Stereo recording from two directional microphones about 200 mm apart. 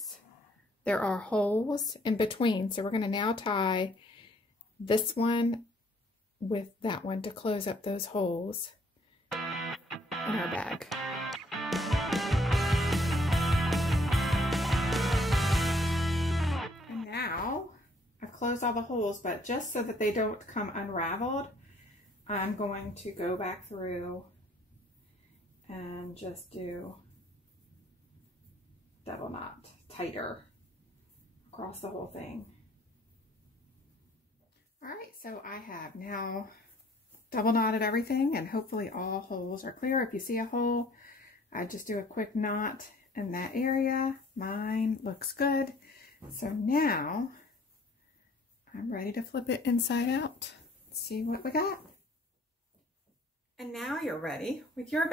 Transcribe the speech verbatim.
there are holes in between. So we're going to now tie this one with that one to close up those holes in our bag. And now I've closed all the holes, but just so that they don't come unraveled, I'm going to go back through and just do double knot tighter across the whole thing. All right, so I have now double knotted everything, and hopefully all holes are clear. If you see a hole, I just do a quick knot in that area. Mine looks good. So now I'm ready to flip it inside out. Let's see what we got. And now you're ready with your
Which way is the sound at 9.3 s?
Centre (ahead or behind).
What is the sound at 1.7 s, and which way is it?
Speech, 20° left (ahead or behind).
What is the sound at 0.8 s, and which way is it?
A woman's voice, 5° left (ahead or behind).